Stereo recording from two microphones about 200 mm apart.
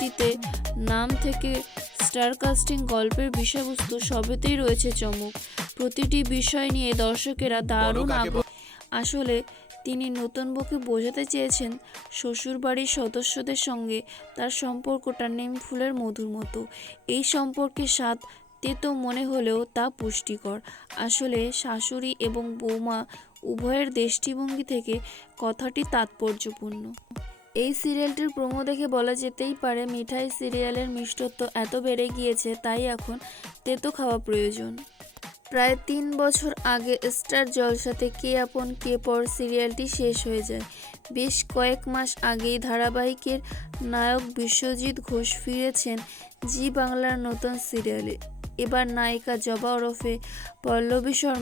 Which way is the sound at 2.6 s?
25° left (ahead or behind).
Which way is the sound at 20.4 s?
30° left (ahead or behind).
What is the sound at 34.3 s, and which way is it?
Speech, 10° left (ahead or behind).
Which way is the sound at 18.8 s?
30° left (ahead or behind).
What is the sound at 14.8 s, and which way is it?
Speech, 15° left (ahead or behind).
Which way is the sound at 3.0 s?
5° left (ahead or behind).